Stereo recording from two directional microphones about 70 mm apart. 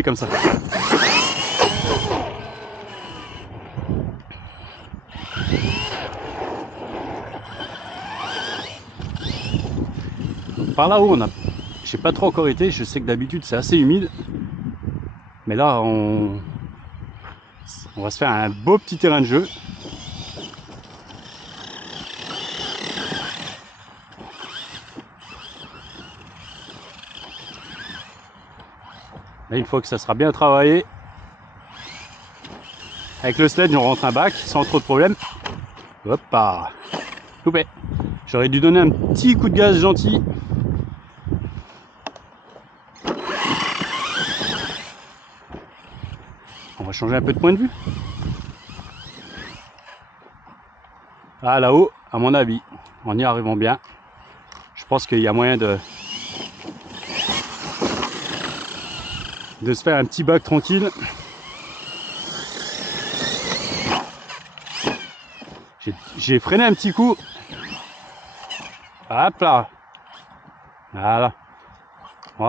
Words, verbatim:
Comme ça. Par là où on a, j'ai pas trop encore été, je sais que d'habitude c'est assez humide, mais là on, on va se faire un beau petit terrain de jeu. Là, une fois que ça sera bien travaillé, avec le sledge on rentre un bac sans trop de problème. Hop, ah, coupé. J'aurais dû donner un petit coup de gaz gentil. On va changer un peu de point de vue. Ah, là-haut, à mon avis, en y arrivant bien, je pense qu'il y a moyen de de se faire un petit bac tranquille. J'ai freiné un petit coup. Hop là. Voilà.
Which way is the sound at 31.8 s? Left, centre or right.
Centre.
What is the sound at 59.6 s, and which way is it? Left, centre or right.
Speech, right.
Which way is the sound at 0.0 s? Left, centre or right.
Right.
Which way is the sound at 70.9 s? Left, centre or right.
Right.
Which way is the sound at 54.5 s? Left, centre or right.
Right.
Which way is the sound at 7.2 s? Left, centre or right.
Centre.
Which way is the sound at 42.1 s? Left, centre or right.
Right.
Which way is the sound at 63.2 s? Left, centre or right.
Right.